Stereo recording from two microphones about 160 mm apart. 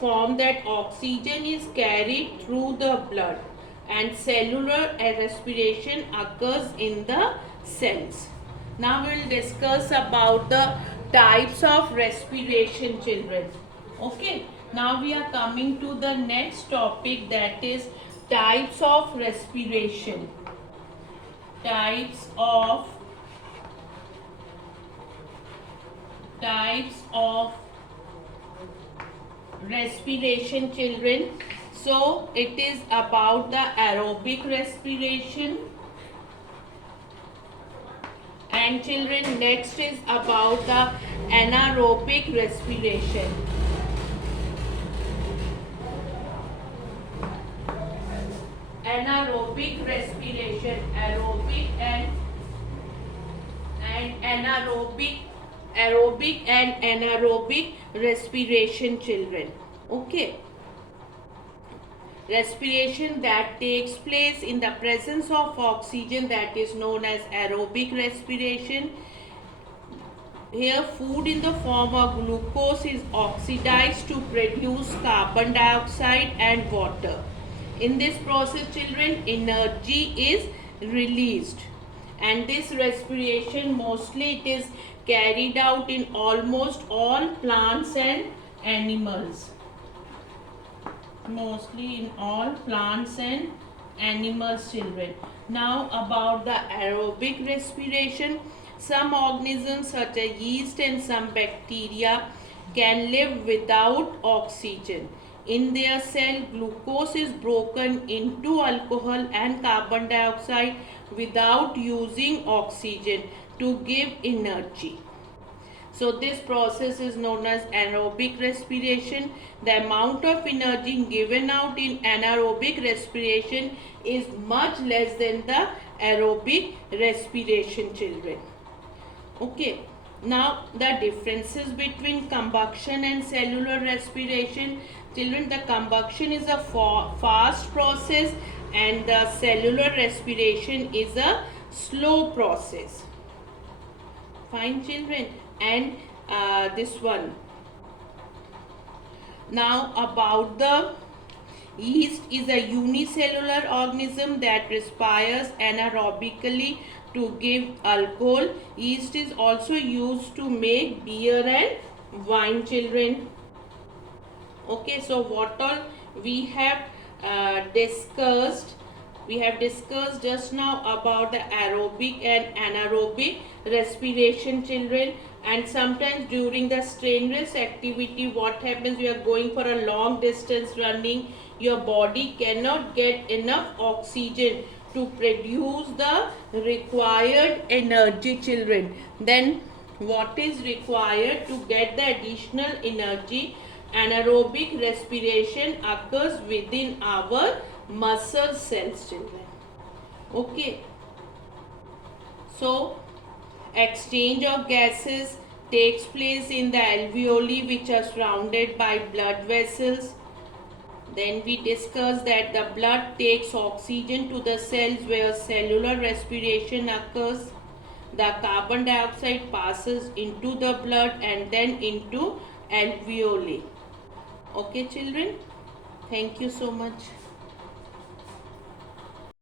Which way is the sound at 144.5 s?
60° right (ahead or behind).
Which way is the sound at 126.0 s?
65° right (ahead or behind).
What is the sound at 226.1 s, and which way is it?
A woman's voice, 60° right (ahead or behind).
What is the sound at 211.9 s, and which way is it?
A woman's voice, 65° right (ahead or behind).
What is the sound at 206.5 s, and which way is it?
A woman's voice, 60° right (ahead or behind).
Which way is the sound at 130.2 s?
60° right (ahead or behind).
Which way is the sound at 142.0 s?
60° right (ahead or behind).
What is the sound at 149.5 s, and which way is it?
Speech, 65° right (ahead or behind).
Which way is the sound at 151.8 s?
70° right (ahead or behind).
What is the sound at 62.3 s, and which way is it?
A woman's voice, 60° right (ahead or behind).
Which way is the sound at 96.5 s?
50° right (ahead or behind).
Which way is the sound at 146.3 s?
60° right (ahead or behind).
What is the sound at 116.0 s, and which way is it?
A woman's voice, 60° right (ahead or behind).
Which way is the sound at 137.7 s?
65° right (ahead or behind).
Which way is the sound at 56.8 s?
60° right (ahead or behind).